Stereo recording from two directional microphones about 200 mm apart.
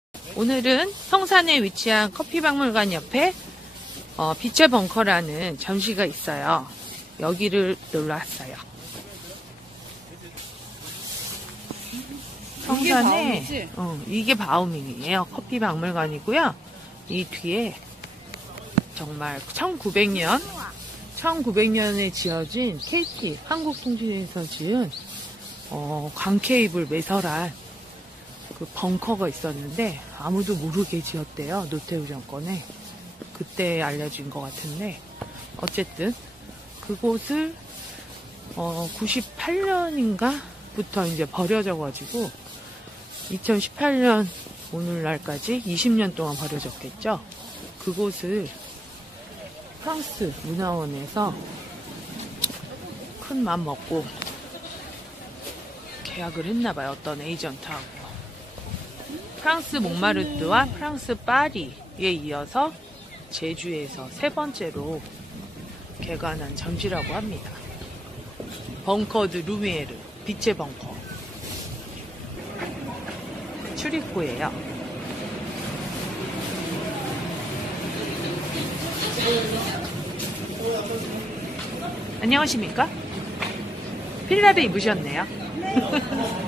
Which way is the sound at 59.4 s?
Centre (ahead or behind).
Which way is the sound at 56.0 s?
Centre (ahead or behind).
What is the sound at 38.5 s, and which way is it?
Speech, 5° right (ahead or behind).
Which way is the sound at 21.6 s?
15° right (ahead or behind).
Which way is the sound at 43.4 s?
5° right (ahead or behind).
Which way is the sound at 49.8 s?
15° right (ahead or behind).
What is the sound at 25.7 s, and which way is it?
Speech, 10° right (ahead or behind).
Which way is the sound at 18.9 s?
5° right (ahead or behind).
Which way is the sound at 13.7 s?
Centre (ahead or behind).